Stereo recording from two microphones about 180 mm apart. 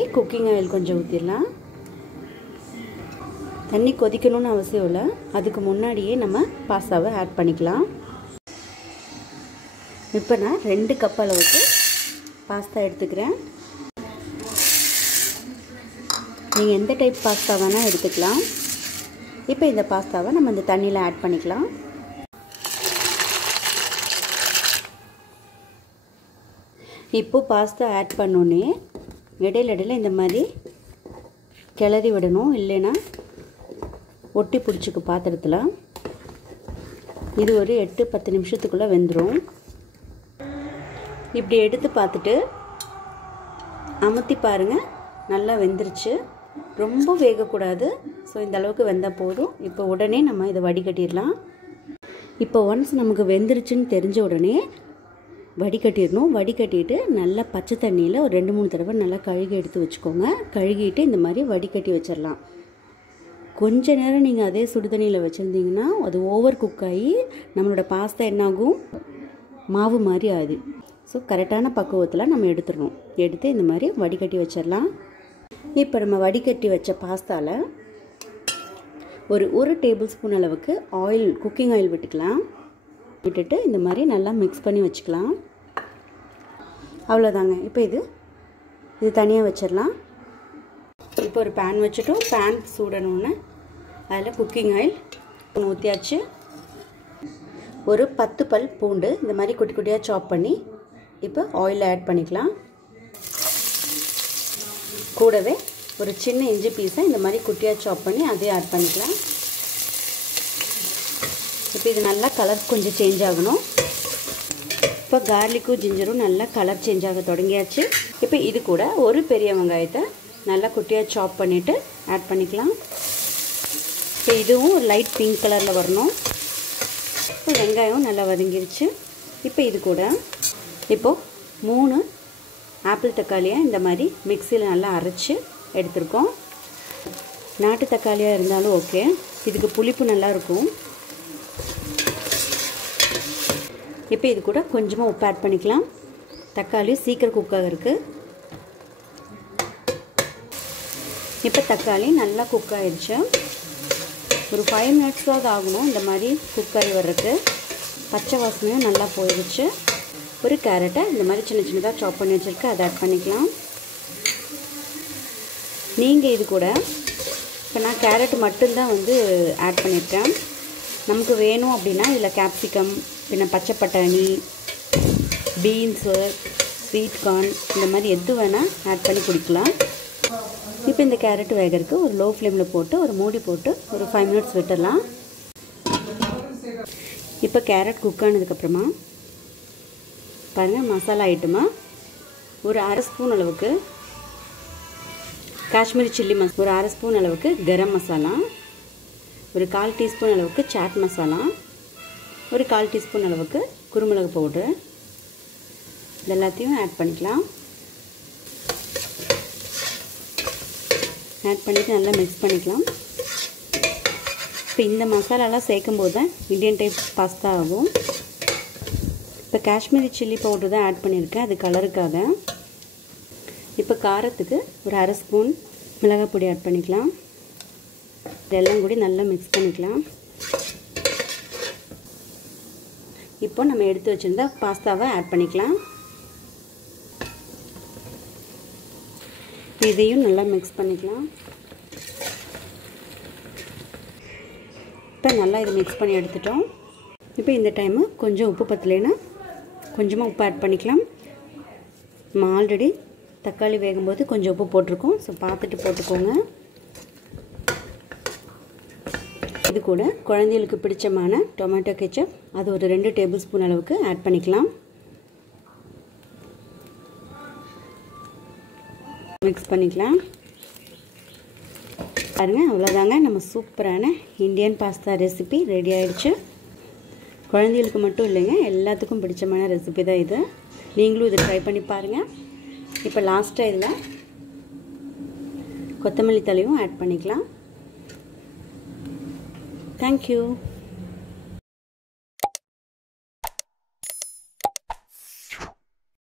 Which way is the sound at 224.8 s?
45° left (ahead or behind).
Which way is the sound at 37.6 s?
25° left (ahead or behind).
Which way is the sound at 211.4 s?
45° left (ahead or behind).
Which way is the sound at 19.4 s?
25° left (ahead or behind).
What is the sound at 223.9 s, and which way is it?
Speech, 30° left (ahead or behind).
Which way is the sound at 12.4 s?
15° left (ahead or behind).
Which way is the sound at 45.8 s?
30° left (ahead or behind).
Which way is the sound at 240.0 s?
35° left (ahead or behind).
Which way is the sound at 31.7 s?
30° left (ahead or behind).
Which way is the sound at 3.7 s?
35° left (ahead or behind).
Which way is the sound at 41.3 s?
30° left (ahead or behind).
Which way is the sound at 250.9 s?
50° left (ahead or behind).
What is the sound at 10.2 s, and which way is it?
Speech, 10° left (ahead or behind).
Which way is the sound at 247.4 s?
40° left (ahead or behind).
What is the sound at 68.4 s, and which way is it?
A woman's voice, 30° left (ahead or behind).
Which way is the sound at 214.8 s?
40° left (ahead or behind).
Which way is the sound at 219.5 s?
40° left (ahead or behind).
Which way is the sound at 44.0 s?
35° left (ahead or behind).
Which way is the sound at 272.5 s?
40° left (ahead or behind).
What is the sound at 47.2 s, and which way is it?
A woman's voice, 35° left (ahead or behind).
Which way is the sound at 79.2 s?
25° left (ahead or behind).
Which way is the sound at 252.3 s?
40° left (ahead or behind).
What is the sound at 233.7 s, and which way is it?
A woman's voice, 35° left (ahead or behind).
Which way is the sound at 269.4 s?
40° left (ahead or behind).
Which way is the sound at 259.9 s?
35° left (ahead or behind).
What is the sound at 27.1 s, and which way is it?
Speech, 30° left (ahead or behind).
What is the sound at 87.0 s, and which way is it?
A woman's voice, 20° left (ahead or behind).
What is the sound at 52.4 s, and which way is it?
A woman's voice, 25° left (ahead or behind).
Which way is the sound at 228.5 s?
40° left (ahead or behind).